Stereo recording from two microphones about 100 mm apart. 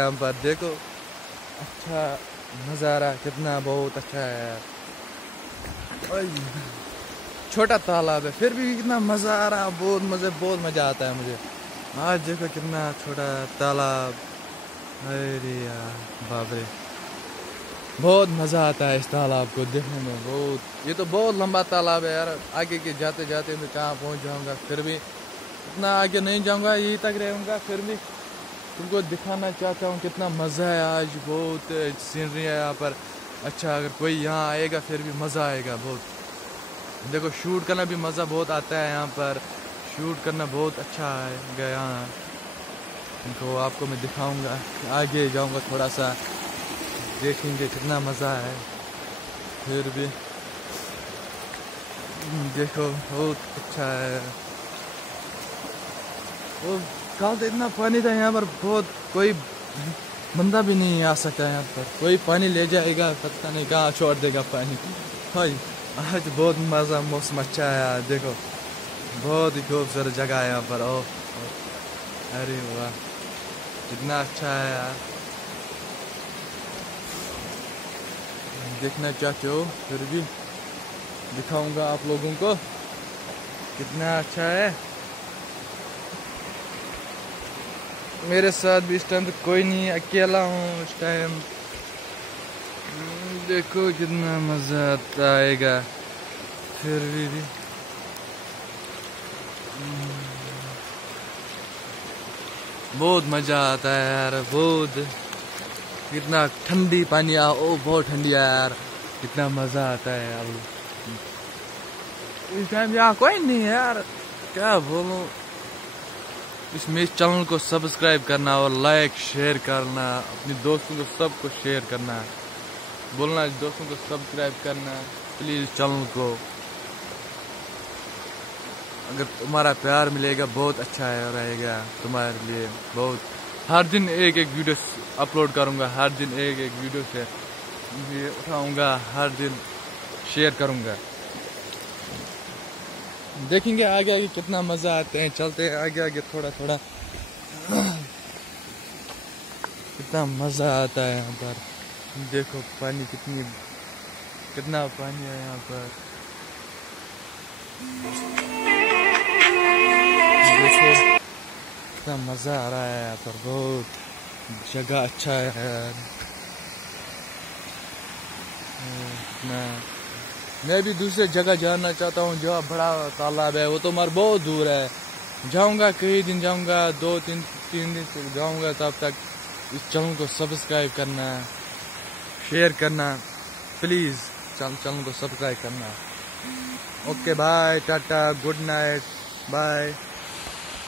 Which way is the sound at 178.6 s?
55° left (ahead or behind).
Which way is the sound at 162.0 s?
40° left (ahead or behind).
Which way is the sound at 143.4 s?
75° left (ahead or behind).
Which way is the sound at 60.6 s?
30° left (ahead or behind).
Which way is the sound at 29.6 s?
35° left (ahead or behind).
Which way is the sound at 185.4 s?
45° left (ahead or behind).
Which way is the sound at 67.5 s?
5° left (ahead or behind).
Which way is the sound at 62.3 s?
30° left (ahead or behind).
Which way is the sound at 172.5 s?
5° right (ahead or behind).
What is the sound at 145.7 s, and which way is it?
Speech, 30° left (ahead or behind).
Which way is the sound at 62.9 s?
70° left (ahead or behind).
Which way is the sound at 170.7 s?
45° left (ahead or behind).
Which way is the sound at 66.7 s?
20° left (ahead or behind).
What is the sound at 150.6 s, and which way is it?
Speech, 75° left (ahead or behind).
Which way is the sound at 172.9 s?
20° right (ahead or behind).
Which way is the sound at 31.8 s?
10° left (ahead or behind).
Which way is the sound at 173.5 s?
60° left (ahead or behind).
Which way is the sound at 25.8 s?
25° left (ahead or behind).